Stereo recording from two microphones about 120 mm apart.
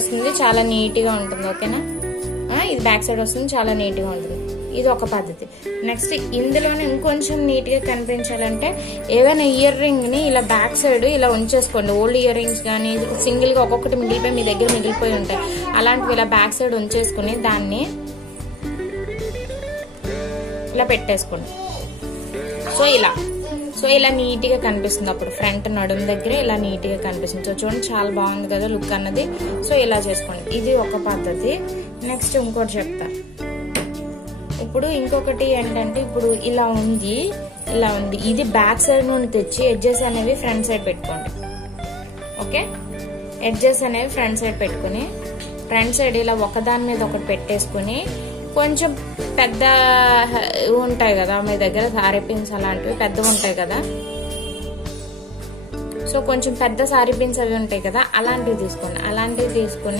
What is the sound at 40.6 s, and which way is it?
A woman's voice, 60° left (ahead or behind).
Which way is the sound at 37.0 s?
55° left (ahead or behind).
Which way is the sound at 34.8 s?
65° left (ahead or behind).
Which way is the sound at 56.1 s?
50° left (ahead or behind).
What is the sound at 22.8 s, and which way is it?
A woman's voice, 55° left (ahead or behind).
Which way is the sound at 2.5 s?
50° left (ahead or behind).